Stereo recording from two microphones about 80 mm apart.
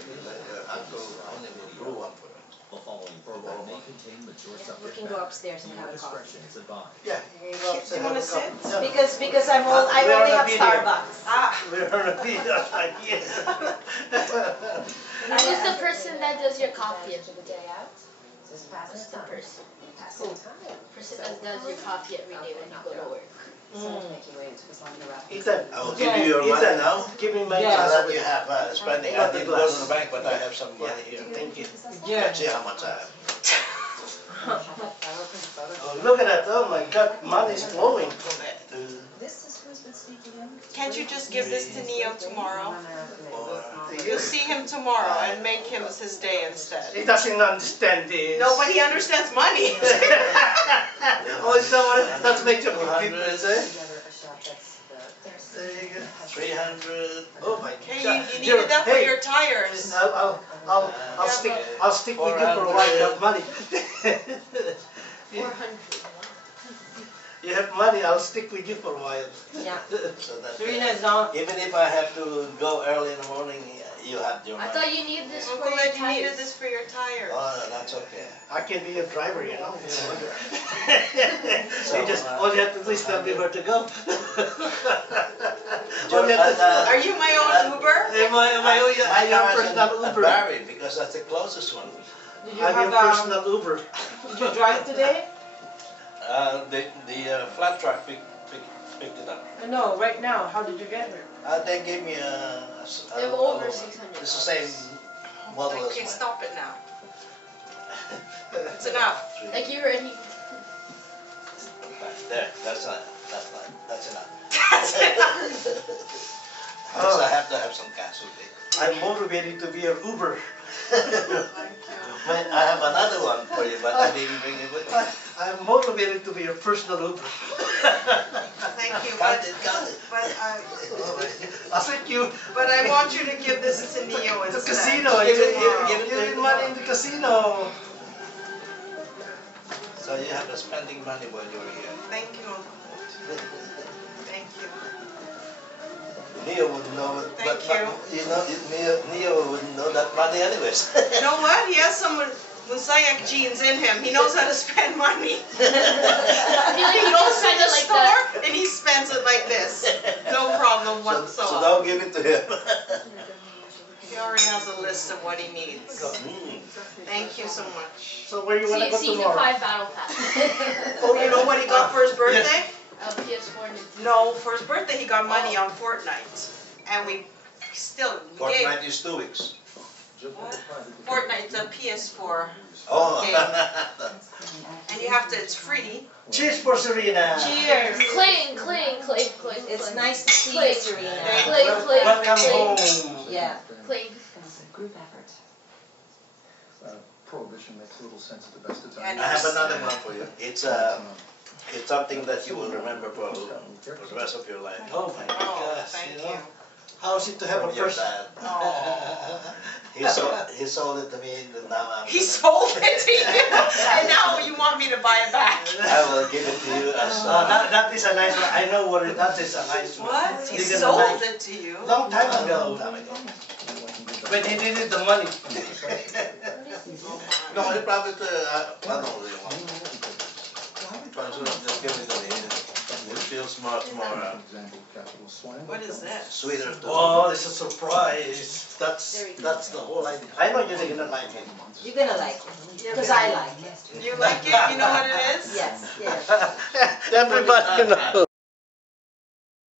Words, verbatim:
We can go upstairs and have a coffee. Yeah. Do you want to sit? Because because I'm all I only have Starbucks. Ah. We're on a video. That's like yes. Who's the person that does your coffee after the day out? Just pass the person. Pass the time. Person that does your coffee every day when you go to work. Mm. Ethan, I will give you your money now. Give me my yeah. So that you have uh, spending. I didn't go to the bank, but I have some money here. Thank you. Yeah. Let's see how much I have. Oh, look at that. Oh my God, money is flowing. Can't you just give this to Neo tomorrow? You'll see him tomorrow and make him his day instead. He doesn't understand this. No, but he understands money. Oh, is that what that's make your difference, eh? There you go. three hundred. Oh my God. Hey, you, you needed that for hey. your tires. I'll, I'll, I'll, I'll yeah, stick, I'll stick with you for a while. You have money. four hundred. You have money, I'll stick with you for a while. Yeah. So that's even if I have to go early in the morning, you have your money. I thought you needed this for your tires. You needed this for your tires. Oh, no, that's okay. I can be a driver, you know. So, you just, uh, all you have to do is tell me where to go. Are you my own Uber? Am I, am I, I, I am personal Uber. Barry, because that's the closest one. Did you I'm have your personal um, Uber. Did you drive today? Uh, the the uh, flat truck pick, pick, picked it up. No, right now. How did you get here? Uh, they gave me a. a they were over six hundred. It's the same model. Like, okay, stop it now. It's enough. Like you're ready. There, that's not. That's not. That's enough. That's enough. Oh. I have to have some gas with it. I'm motivated to be an Uber. I have another one for you, but I didn't bring it with me. I'm motivated to be a personal Uber. Thank you. Got it, got it. But I, I thank you. But I want you to give this to Neo instead. The casino. Give it, give it, give it money in the casino. So you have the spending money while you're here. Thank you. Thank you. Neo wouldn't know it, Thank but you. you know, Neo, Neo wouldn't know that money anyways. You know what? He has some Mosaic genes in him. He knows how to spend money. He goes to the like store that. and he spends it like this. No problem whatsoever. So, so don't give it to him. He already has a list of what he needs. Mm. Thank you so much. So where you want to go tomorrow? Season five battle pass. Oh, you know what he got for his birthday? Yes. Uh, P S four no, for his birthday he got money oh. on Fortnite, and we still we Fortnite gave, is two weeks. What? Fortnite's a P S four oh. game, and you have to. It's free. Cheers for Serena. Cheers. Cling, cling, cling, cling. It's cling. nice to see cling. you, Serena. Cling, well, cling, welcome cling. home. Yeah. Cling. Group effort. Uh, Prohibition makes little sense at the best of times. I have another one for you. It's a. Uh, It's something that you will remember for, for the rest of your life. Oh my oh, gosh, thank you know? you. How is it to have From a person? Oh. he, sold, he sold it to me and now I'm He sold it to you? And now you want me to buy it back? I will give it to you as uh, uh, that, that is a nice one. I know what it that is a nice one. What? He You're sold like, it to you? Long time ago. Long time ago. When he needed the money. No, he probably uh, I don't know the one. Just give it to me. It feels much more. Uh, what is that? Sweeter. Oh, it's a surprise. That's that's the whole idea. I know you're gonna like it. You're gonna like it because I like it. You like it? You know what it is? Yes. Yes. Everybody knows.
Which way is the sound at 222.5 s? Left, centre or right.
Centre.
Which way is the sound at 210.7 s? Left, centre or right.
Centre.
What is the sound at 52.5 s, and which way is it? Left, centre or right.
Speech, centre.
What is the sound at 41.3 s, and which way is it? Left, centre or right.
A man's voice, centre.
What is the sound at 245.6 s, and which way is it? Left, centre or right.
Speech, centre.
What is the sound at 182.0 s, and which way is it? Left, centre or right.
Speech, left.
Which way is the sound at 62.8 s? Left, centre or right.
Centre.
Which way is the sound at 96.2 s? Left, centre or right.
Left.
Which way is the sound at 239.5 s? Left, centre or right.
Centre.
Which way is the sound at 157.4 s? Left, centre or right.
Left.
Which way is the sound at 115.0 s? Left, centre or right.
Centre.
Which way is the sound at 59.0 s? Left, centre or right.
Centre.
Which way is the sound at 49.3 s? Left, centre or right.
Centre.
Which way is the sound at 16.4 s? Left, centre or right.
Left.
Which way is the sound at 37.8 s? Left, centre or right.
Left.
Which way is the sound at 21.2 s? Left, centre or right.
Centre.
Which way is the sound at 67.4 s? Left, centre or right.
Left.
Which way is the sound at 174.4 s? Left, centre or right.
Centre.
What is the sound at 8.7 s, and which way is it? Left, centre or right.
A woman's voice, centre.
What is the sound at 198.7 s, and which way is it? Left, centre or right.
A woman's voice, centre.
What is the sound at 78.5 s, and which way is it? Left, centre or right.
A man's voice, left.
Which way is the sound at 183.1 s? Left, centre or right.
Centre.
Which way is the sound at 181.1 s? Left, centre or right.
Left.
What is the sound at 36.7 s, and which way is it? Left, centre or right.
Speech, centre.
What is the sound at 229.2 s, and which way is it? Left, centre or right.
Speech, left.